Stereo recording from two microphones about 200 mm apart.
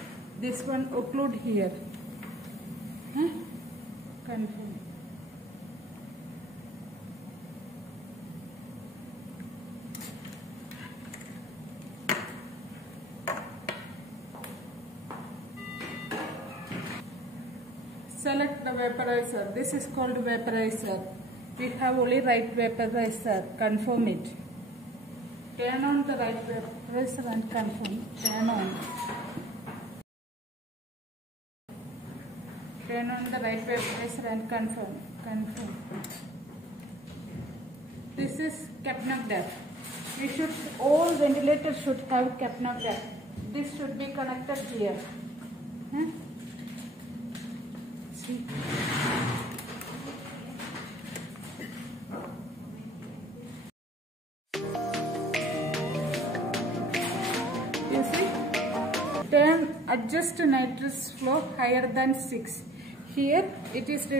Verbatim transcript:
This one occlude here. Huh? Confirm. Select the vaporizer. This is called vaporizer. We have only right vaporizer. Confirm it. Turn on the right vaporizer and confirm. Turn on. Turn on the right vaporizer and confirm. Confirm. This is Kapnak duct. You should, all ventilators should have Kapnak duct. This should be connected here. Huh? See. You see? Turn adjust nitrous flow higher than six. Here it is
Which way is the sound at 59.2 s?
60° right (ahead or behind).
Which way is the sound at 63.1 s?
45° right (ahead or behind).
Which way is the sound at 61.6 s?
55° right (ahead or behind).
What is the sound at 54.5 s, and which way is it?
Music, centre (ahead or behind).